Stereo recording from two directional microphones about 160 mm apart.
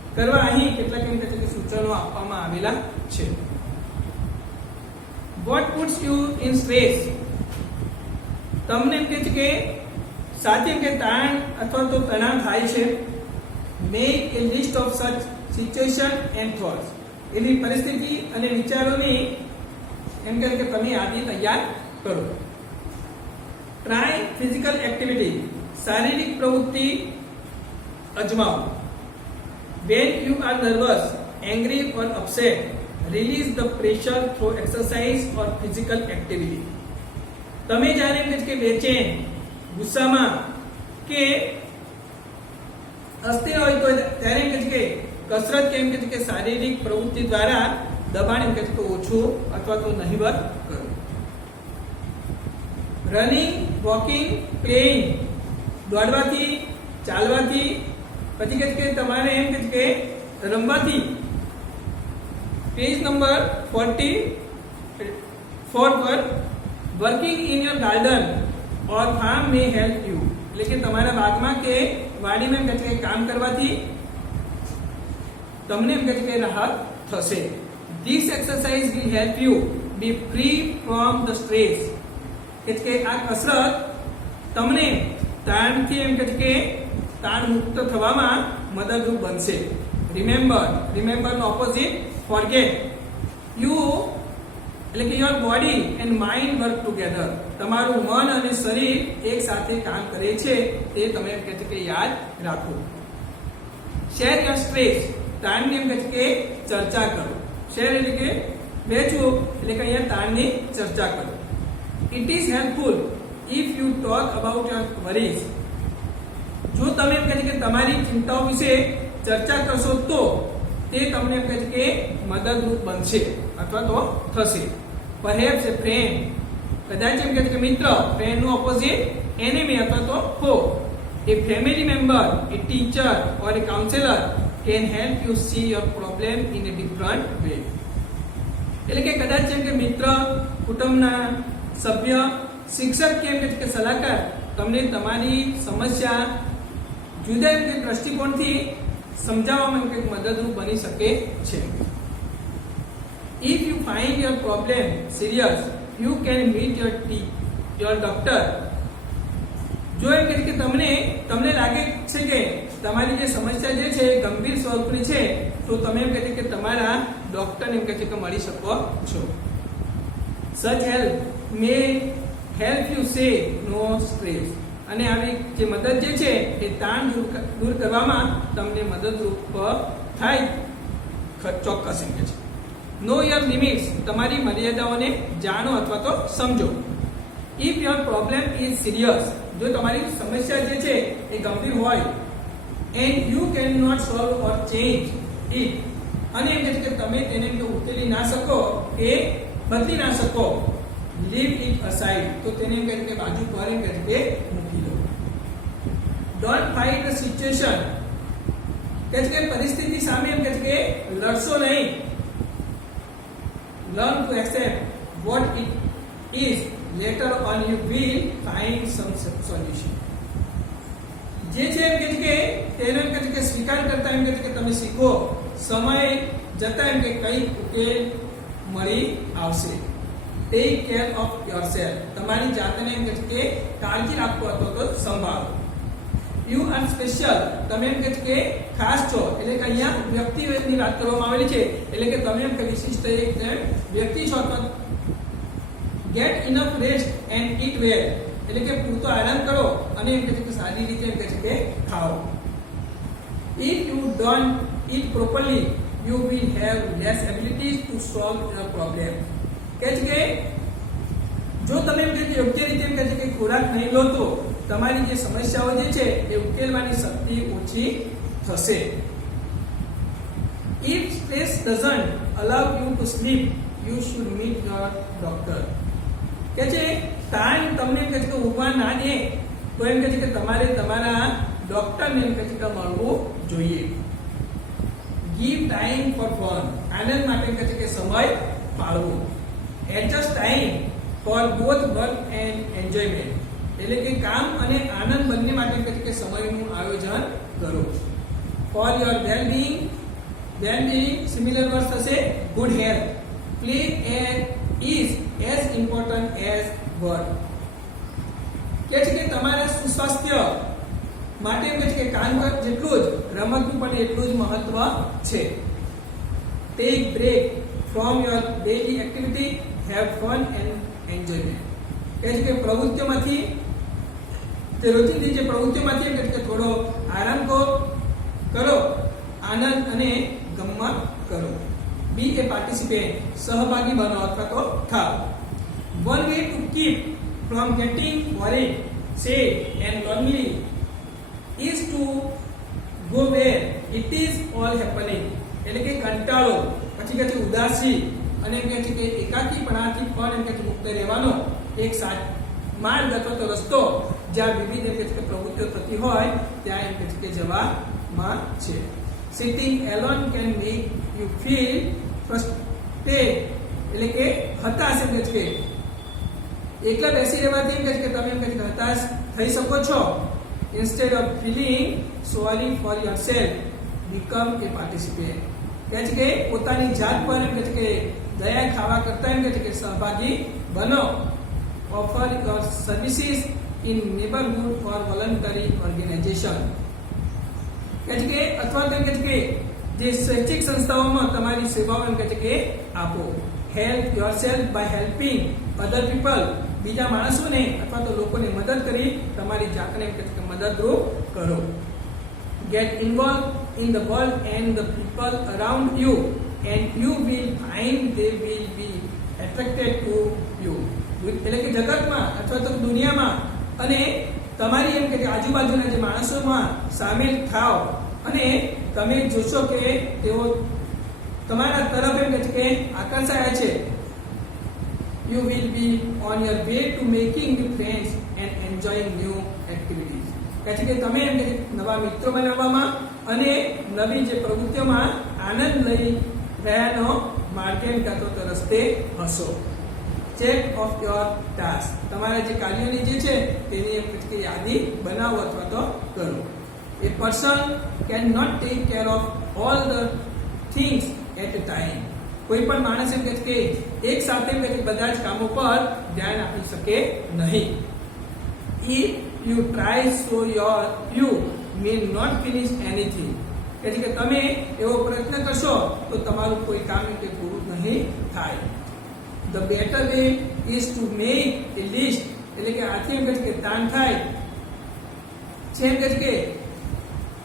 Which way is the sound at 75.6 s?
10° right (ahead or behind).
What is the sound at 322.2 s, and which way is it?
Speech, 20° right (ahead or behind).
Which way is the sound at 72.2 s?
15° right (ahead or behind).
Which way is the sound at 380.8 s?
20° right (ahead or behind).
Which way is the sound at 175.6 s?
10° right (ahead or behind).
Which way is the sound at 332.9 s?
20° right (ahead or behind).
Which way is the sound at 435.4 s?
15° right (ahead or behind).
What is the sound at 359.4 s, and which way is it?
A man's voice, 20° right (ahead or behind).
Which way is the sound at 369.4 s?
20° right (ahead or behind).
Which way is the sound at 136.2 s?
5° right (ahead or behind).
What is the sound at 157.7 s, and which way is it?
A man's voice, 10° right (ahead or behind).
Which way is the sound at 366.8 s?
20° right (ahead or behind).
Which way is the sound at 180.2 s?
5° right (ahead or behind).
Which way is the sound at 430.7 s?
20° right (ahead or behind).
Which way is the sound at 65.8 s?
Centre (ahead or behind).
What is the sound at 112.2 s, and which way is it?
A man's voice, 10° right (ahead or behind).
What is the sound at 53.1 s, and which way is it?
A man's voice, 15° right (ahead or behind).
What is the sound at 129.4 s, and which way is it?
A man's voice, 10° right (ahead or behind).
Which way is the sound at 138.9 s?
10° right (ahead or behind).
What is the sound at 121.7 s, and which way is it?
A man's voice, 10° right (ahead or behind).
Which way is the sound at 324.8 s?
20° right (ahead or behind).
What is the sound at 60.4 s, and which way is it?
A man's voice, 10° right (ahead or behind).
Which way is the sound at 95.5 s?
15° right (ahead or behind).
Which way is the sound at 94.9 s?
10° right (ahead or behind).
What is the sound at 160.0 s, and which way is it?
A man's voice, 10° right (ahead or behind).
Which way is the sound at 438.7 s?
15° right (ahead or behind).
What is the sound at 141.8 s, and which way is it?
A man's voice, 15° right (ahead or behind).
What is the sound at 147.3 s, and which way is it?
A man's voice, 10° right (ahead or behind).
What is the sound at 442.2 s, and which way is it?
Speech, 20° right (ahead or behind).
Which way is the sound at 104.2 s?
10° right (ahead or behind).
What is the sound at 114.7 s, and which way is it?
A man's voice, 15° right (ahead or behind).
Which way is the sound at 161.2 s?
15° right (ahead or behind).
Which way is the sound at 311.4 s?
25° right (ahead or behind).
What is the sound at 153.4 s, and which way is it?
A man's voice, 10° right (ahead or behind).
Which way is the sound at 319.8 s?
20° right (ahead or behind).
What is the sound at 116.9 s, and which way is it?
A man's voice, 15° right (ahead or behind).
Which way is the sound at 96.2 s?
15° right (ahead or behind).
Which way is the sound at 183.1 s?
5° right (ahead or behind).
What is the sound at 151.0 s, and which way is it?
A man's voice, 5° right (ahead or behind).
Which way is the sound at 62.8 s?
5° right (ahead or behind).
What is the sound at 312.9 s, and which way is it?
A man's voice, 15° right (ahead or behind).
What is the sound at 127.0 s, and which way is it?
A man's voice, 10° right (ahead or behind).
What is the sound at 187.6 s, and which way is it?
A man's voice, 10° right (ahead or behind).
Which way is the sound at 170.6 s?
10° right (ahead or behind).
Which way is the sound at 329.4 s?
20° right (ahead or behind).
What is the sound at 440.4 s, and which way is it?
A woman's voice, 15° right (ahead or behind).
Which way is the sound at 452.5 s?
20° right (ahead or behind).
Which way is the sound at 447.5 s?
20° right (ahead or behind).